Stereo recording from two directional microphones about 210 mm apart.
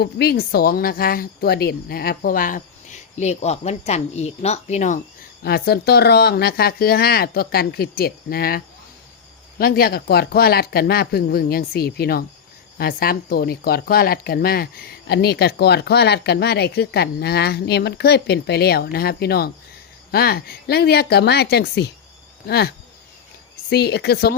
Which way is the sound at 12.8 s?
45° left (ahead or behind).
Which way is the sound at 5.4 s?
50° left (ahead or behind).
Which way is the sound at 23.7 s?
50° left (ahead or behind).